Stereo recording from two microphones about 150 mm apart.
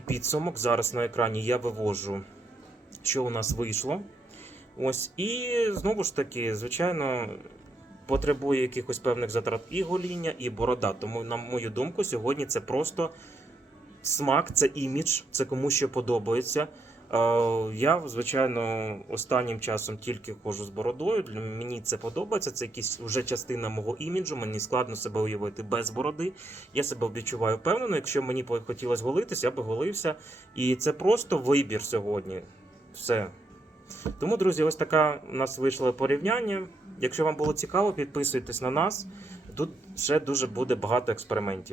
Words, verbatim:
підсумок. Зараз на екрані я вивожу, що у нас вийшло. Ось. І знову ж таки, звичайно, потребує якихось певних затрат і гоління, і борода. Тому, на мою думку, сьогодні це просто смак, це імідж, це кому що подобається. Я, звичайно, останнім часом тільки ходжу з бородою, мені це подобається, це якась вже частина мого іміджу, мені складно себе уявити без бороди, я себе відчуваю впевнено, якщо мені хотілося голитися, я би голився, і це просто вибір сьогодні, все. Тому, друзі, ось таке у нас вийшло порівняння, якщо вам було цікаво, підписуйтесь на нас, тут ще дуже буде багато експериментів.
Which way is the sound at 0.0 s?
20° left (ahead or behind).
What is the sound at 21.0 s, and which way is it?
Speech, 15° left (ahead or behind).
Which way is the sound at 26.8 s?
15° left (ahead or behind).